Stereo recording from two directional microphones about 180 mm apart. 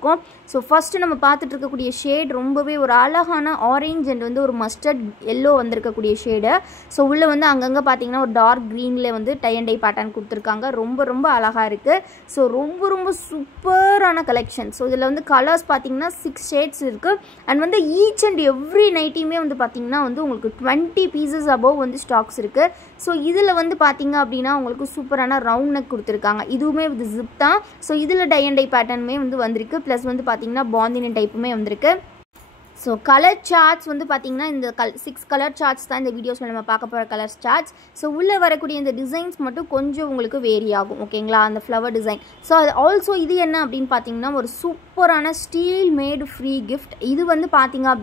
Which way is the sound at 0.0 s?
15° left (ahead or behind).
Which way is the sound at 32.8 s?
20° left (ahead or behind).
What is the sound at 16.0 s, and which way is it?
A woman's voice, 15° left (ahead or behind).